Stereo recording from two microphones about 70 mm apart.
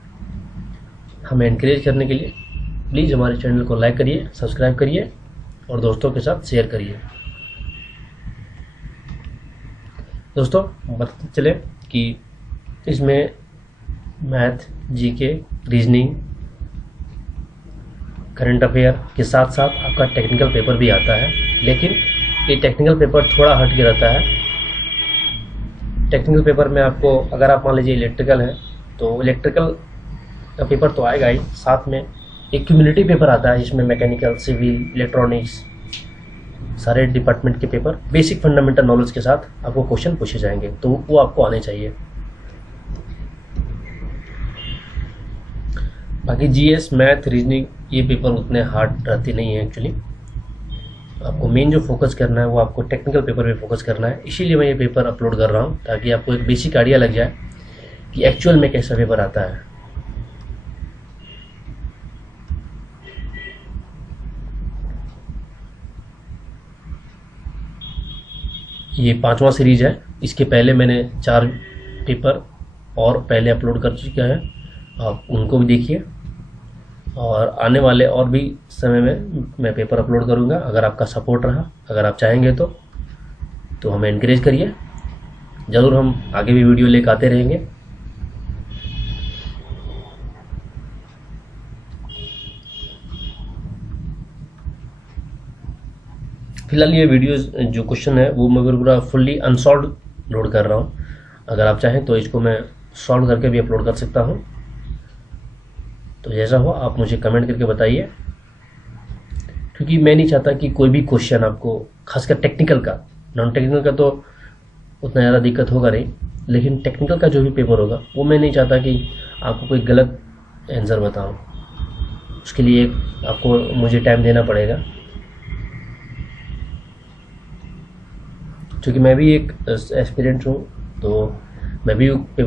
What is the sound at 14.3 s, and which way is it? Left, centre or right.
Speech, centre.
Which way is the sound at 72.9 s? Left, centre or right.
Centre.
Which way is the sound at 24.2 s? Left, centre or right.
Left.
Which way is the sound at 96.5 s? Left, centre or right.
Centre.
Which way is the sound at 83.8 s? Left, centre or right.
Centre.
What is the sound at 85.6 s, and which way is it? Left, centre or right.
Speech, centre.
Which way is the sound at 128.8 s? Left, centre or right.
Centre.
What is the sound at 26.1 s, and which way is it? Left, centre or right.
Speech, centre.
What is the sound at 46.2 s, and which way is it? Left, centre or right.
Speech, centre.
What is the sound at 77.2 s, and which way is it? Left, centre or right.
Speech, centre.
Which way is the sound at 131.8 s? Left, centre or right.
Centre.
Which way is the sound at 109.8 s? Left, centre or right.
Centre.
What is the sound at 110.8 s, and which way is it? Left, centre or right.
Speech, centre.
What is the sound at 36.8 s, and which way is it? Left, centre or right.
Speech, centre.